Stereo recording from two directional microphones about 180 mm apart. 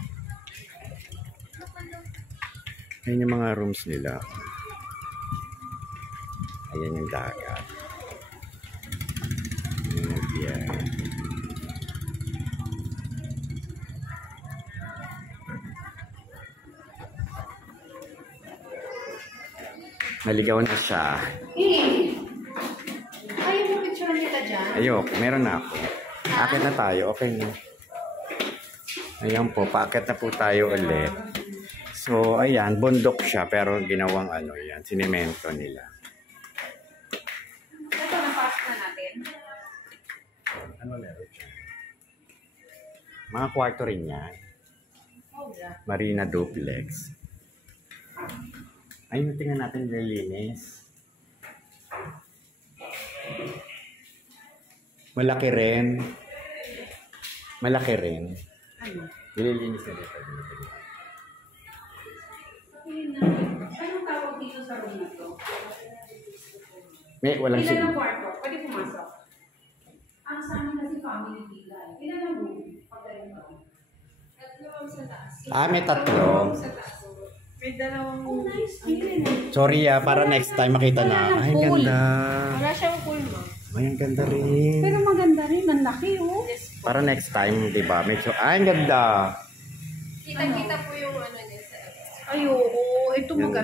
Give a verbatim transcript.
Ayan yung mga rooms nila. Ayan yung dagat. Ayan. Naligaw na siya. Eh, ayaw mo picture nita dyan? Ayok, meron na ako. Akit na tayo, okay na. Ayan po, paakit na po tayo ulit. So, ayan, bundok siya, pero ginawang ano yan, sinemento nila. Ito, napasok na natin. Ano meron siya? Mga kwarto rin yan. Marina duplex. Ayun, tingnan natin lilinis. Malaki rin. Malaki rin. Ano? Nililinis na dito. Anong tawag dito sa room na to? May, walang signal. Ilan ang kwarto? Pwede pumasok. Ang sa amin kasi family villa. Ilan ang room? Pagdating ba? Tatlo sa taas. Ah, may tatlo. Sa taas. May dalawang... Oh, nice. Sorry ah, para next time makita na. Ay, ganda. Wala siyang pool, ma. Ay, ang ganda rin. Pero maganda rin. Ang laki, oh. Yes, para next time, di ba? Medyo... Ay, ang ganda. Kita-kita po yung ano niya sa... Ay, oo. Ito maganda.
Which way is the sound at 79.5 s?
30° right (ahead or behind).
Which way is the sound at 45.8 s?
15° right (ahead or behind).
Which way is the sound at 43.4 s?
5° right (ahead or behind).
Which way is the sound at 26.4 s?
20° right (ahead or behind).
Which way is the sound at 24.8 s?
5° right (ahead or behind).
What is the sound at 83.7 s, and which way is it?
A man's voice, 30° right (ahead or behind).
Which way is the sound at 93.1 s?
5° right (ahead or behind).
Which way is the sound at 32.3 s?
20° right (ahead or behind).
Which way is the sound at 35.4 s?
20° left (ahead or behind).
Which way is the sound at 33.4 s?
Centre (ahead or behind).